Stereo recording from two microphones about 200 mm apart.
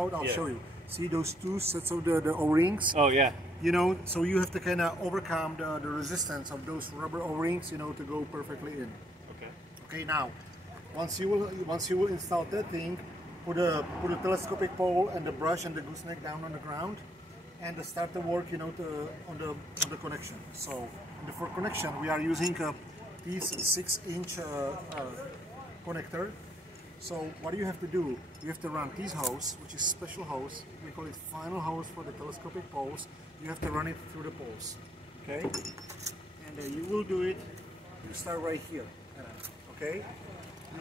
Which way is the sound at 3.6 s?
Centre (ahead or behind).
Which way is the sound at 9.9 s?
10° right (ahead or behind).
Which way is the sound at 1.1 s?
15° right (ahead or behind).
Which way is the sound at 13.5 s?
15° right (ahead or behind).